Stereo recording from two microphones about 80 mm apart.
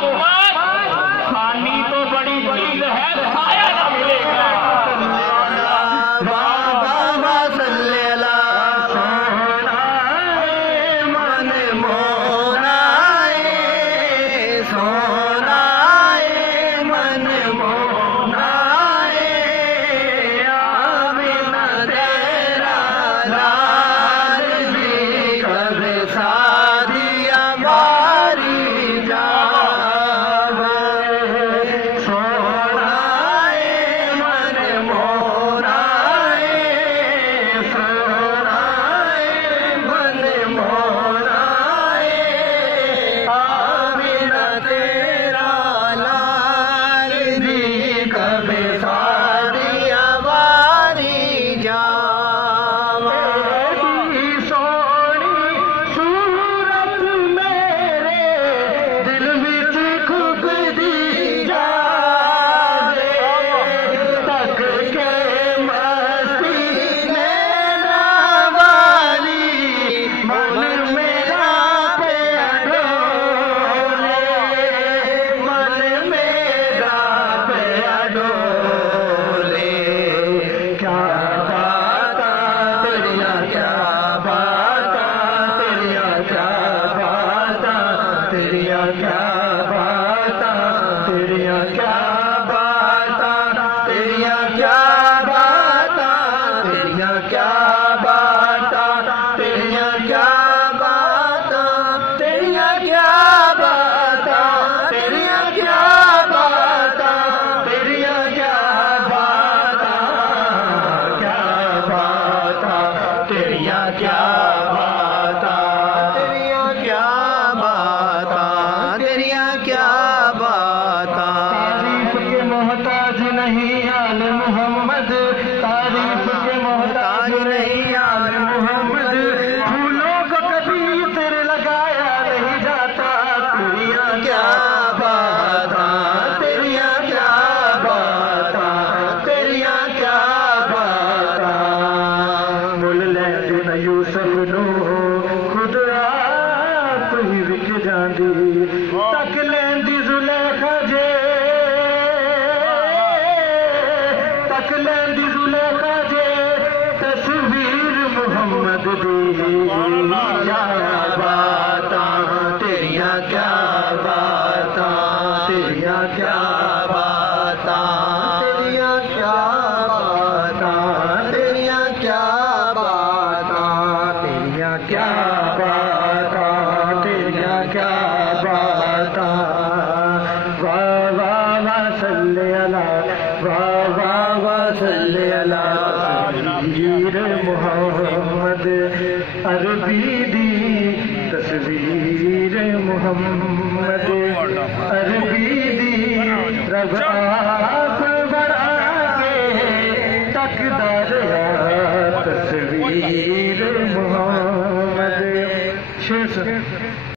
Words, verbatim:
खानी तो बड़ी चीज है, खाया ना मिलेगा। तस्वीर मोहम्मद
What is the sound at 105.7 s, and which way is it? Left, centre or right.
Chant, right.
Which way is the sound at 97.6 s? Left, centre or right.
Right.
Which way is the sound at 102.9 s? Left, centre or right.
Right.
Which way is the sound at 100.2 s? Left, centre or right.
Right.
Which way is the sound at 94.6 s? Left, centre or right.
Right.